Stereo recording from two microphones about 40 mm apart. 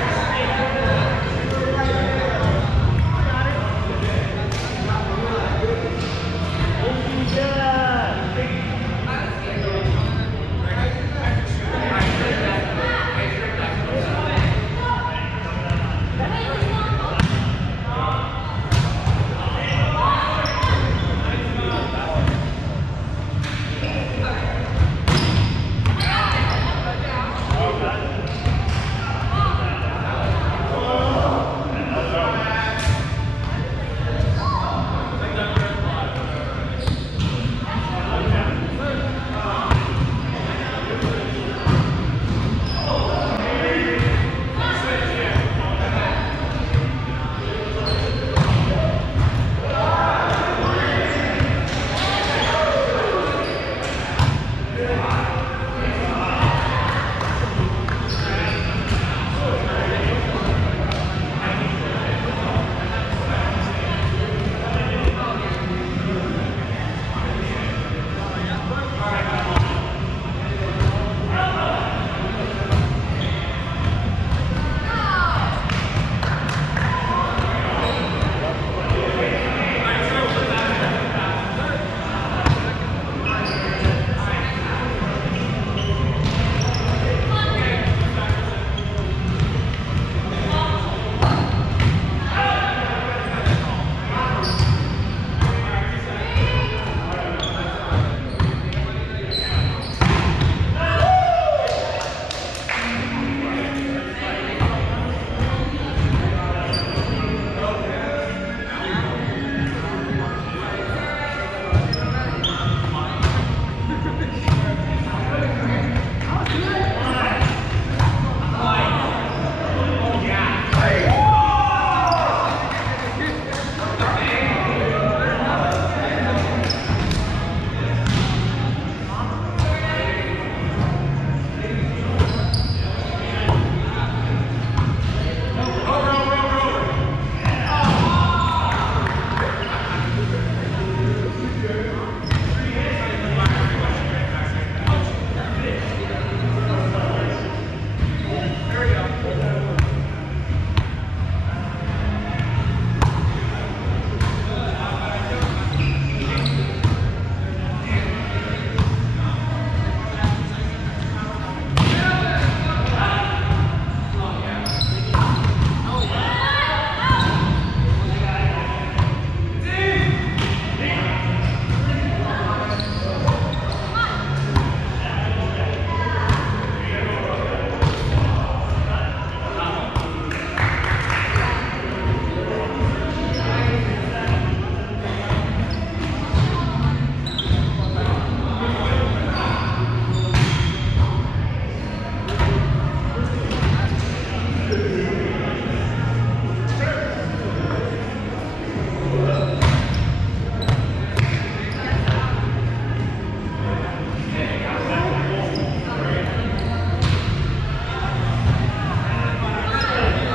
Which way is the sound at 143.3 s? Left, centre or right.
Left.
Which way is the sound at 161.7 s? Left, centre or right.
Centre.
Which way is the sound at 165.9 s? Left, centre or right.
Left.